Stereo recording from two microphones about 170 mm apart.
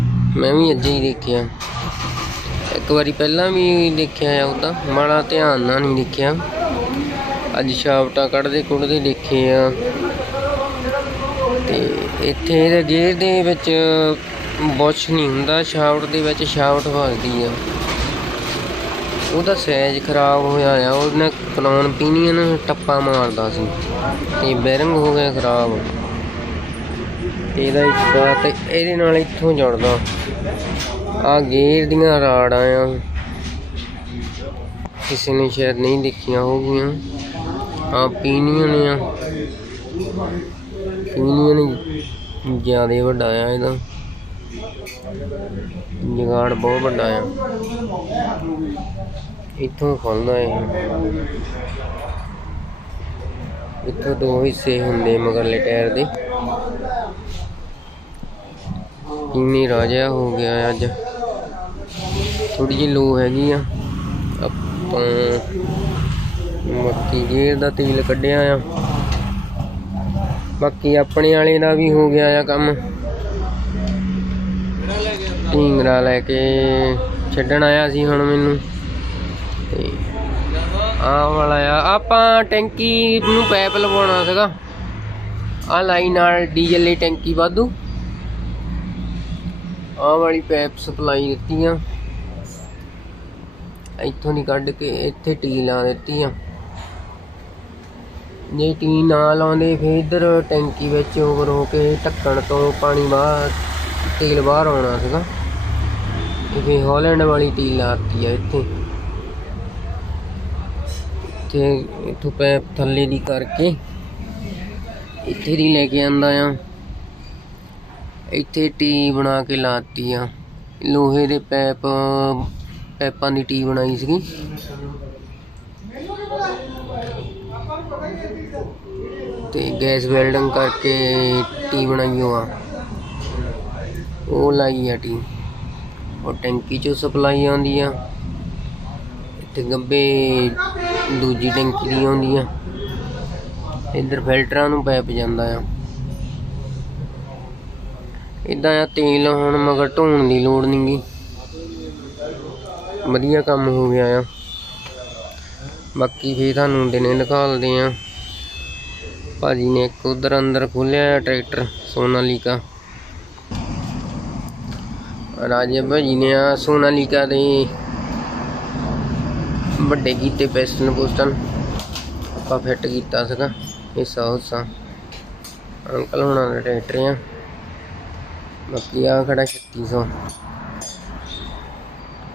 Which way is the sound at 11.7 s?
15° right (ahead or behind).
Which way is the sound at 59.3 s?
10° right (ahead or behind).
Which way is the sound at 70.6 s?
20° right (ahead or behind).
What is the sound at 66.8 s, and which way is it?
Speech, 20° right (ahead or behind).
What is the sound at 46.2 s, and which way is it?
Speech, 5° right (ahead or behind).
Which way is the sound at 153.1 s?
15° right (ahead or behind).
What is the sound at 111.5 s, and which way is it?
Speech, centre (ahead or behind).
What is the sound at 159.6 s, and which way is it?
Speech, centre (ahead or behind).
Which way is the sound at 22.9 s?
5° left (ahead or behind).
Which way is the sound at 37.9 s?
5° right (ahead or behind).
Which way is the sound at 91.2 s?
5° left (ahead or behind).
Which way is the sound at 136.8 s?
15° right (ahead or behind).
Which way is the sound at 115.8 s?
25° right (ahead or behind).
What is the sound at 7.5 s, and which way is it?
Speech, centre (ahead or behind).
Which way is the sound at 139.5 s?
15° right (ahead or behind).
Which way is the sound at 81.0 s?
5° right (ahead or behind).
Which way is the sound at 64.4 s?
35° right (ahead or behind).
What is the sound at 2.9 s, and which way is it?
Speech, centre (ahead or behind).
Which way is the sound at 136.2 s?
15° right (ahead or behind).